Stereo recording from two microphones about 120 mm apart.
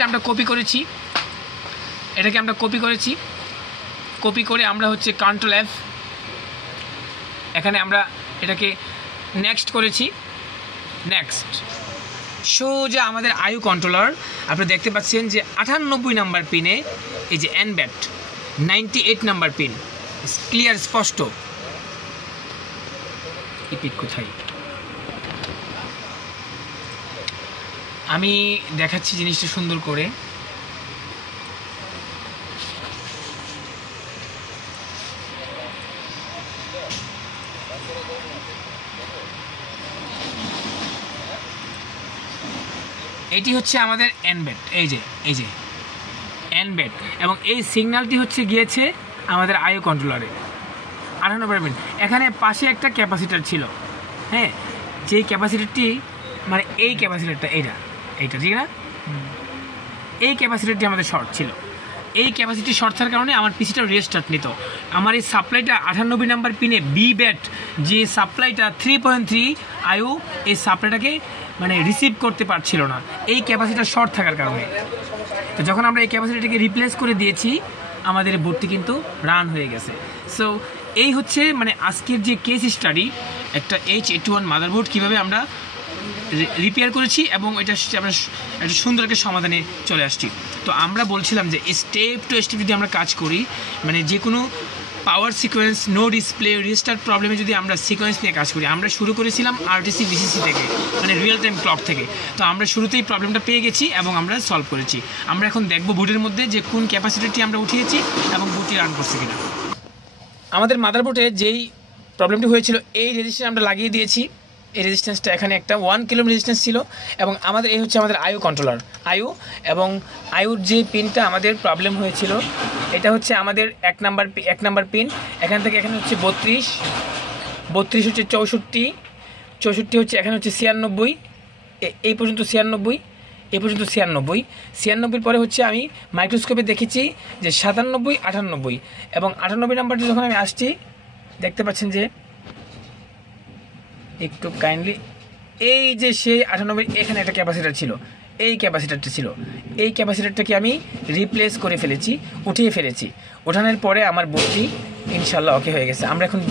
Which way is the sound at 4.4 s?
Centre (ahead or behind).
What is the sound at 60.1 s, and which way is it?
Speech, 20° right (ahead or behind).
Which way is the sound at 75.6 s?
10° right (ahead or behind).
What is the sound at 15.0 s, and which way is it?
Speech, 10° right (ahead or behind).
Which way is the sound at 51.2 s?
15° right (ahead or behind).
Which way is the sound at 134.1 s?
25° right (ahead or behind).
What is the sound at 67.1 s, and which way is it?
Speech, 15° right (ahead or behind).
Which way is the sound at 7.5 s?
Centre (ahead or behind).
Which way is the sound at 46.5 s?
5° right (ahead or behind).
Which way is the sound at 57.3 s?
15° right (ahead or behind).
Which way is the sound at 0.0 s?
Centre (ahead or behind).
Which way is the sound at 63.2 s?
5° right (ahead or behind).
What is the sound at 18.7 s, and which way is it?
Speech, 10° right (ahead or behind).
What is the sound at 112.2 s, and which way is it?
Speech, 35° right (ahead or behind).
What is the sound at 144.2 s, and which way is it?
Speech, 25° right (ahead or behind).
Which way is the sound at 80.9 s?
10° right (ahead or behind).